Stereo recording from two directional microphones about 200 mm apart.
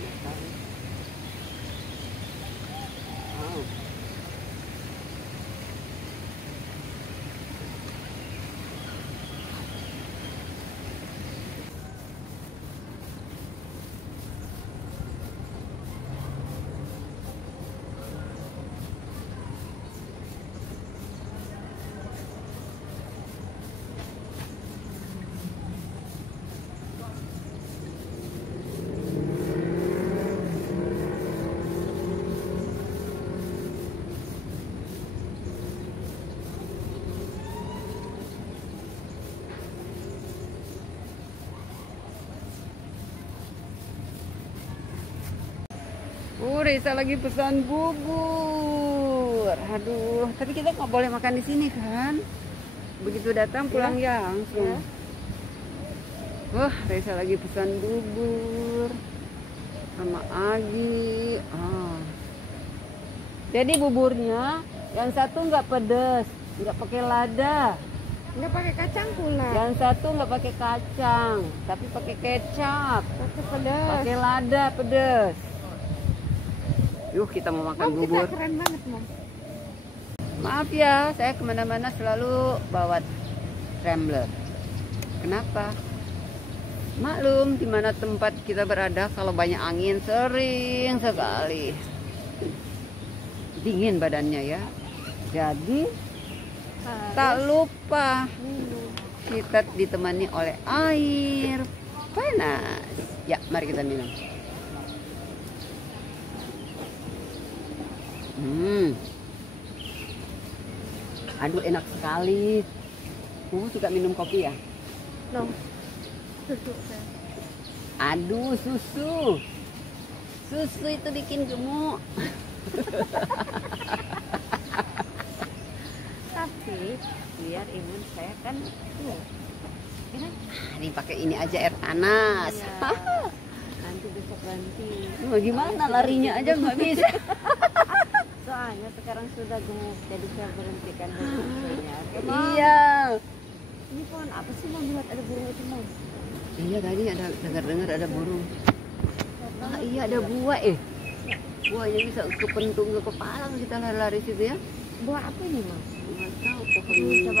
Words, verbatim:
Uh, Risa lagi pesan bubur. Aduh, tapi kita nggak boleh makan di sini kan? Begitu datang pulang ya, ya langsung. Ya. Wah, Risa lagi pesan bubur sama Agi. Ah. Jadi buburnya yang satu nggak pedes, nggak pakai lada, nggak pakai kacang pula. Yang satu nggak pakai kacang, tapi pakai kecap, pakai pedes, pakai lada pedes. Yuk kita mau makan oh, bubur. Kita keren banget, Mom. Maaf ya, saya kemana-mana selalu bawa Rambler. Kenapa? Maklum di mana tempat kita berada kalau banyak angin sering sekali dingin badannya ya. Jadi harus tak lupa minum. Kita ditemani oleh air panas. Ya, mari kita minum. Hmm, aduh enak sekali. Kamu suka minum kopi ya? No, susu. Aduh susu, susu itu bikin gemuk. Tapi biar imun saya kan tuh, ya? Ini pakai ini aja air panas. Ya, nanti besok ganti. Oh, gimana larinya aja nggak bisa. Soalnya sekarang sudah gemuk, jadi saya berhentikan susunya. Iya. Ini pohon apa sih, Mom? Lihat ada burung itu, Mom. Iya tadi ada dengar-dengar ada burung. Ah iya ada buah eh. Buahnya bisa kepentung ke kepala kita lari-lari situ ya. Buah apa ini, Mom? Nggak tahu pokoknya.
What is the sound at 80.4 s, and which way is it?
Speech, 5° left (ahead or behind).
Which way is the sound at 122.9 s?
5° left (ahead or behind).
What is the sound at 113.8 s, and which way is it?
Speech, 5° left (ahead or behind).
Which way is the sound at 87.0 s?
5° left (ahead or behind).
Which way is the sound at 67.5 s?
10° right (ahead or behind).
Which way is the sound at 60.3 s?
10° right (ahead or behind).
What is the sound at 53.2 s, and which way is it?
Speech, centre (ahead or behind).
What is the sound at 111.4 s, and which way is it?
Speech, 5° left (ahead or behind).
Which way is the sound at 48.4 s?
5° right (ahead or behind).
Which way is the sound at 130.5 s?
Centre (ahead or behind).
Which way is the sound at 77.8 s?
15° left (ahead or behind).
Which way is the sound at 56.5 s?
5° right (ahead or behind).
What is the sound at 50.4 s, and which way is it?
Speech, centre (ahead or behind).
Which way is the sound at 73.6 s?
15° left (ahead or behind).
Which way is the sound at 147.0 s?
Centre (ahead or behind).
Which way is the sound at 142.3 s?
Centre (ahead or behind).